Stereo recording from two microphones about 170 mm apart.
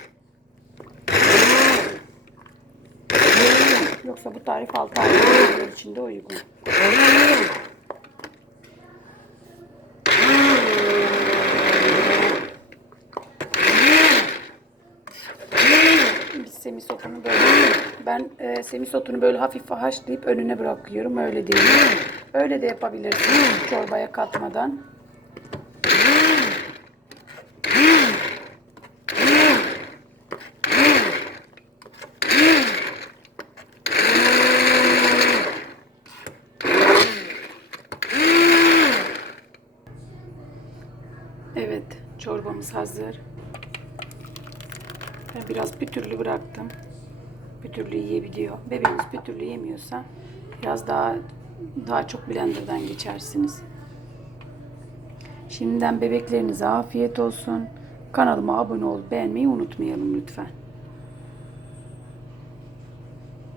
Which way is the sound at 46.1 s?
Centre (ahead or behind).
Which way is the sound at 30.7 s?
65° left (ahead or behind).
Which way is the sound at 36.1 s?
90° left.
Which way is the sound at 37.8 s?
75° left (ahead or behind).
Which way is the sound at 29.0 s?
75° left (ahead or behind).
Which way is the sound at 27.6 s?
75° left (ahead or behind).